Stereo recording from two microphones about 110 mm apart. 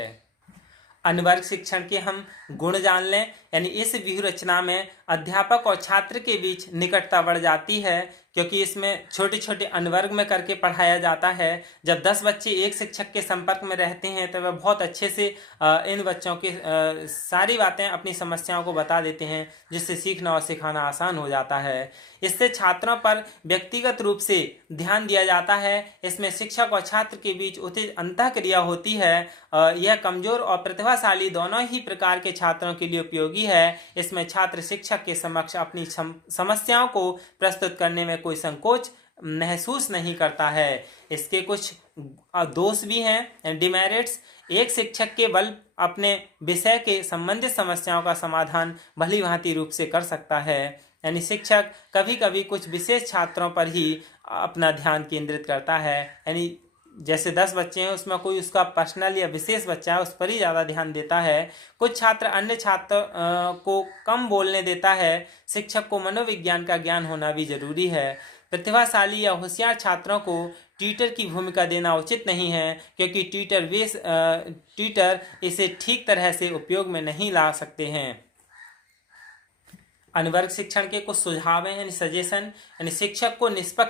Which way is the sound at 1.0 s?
40° left (ahead or behind).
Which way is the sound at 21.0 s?
35° left (ahead or behind).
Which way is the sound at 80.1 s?
45° left (ahead or behind).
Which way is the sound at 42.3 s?
40° left (ahead or behind).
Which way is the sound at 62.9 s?
35° left (ahead or behind).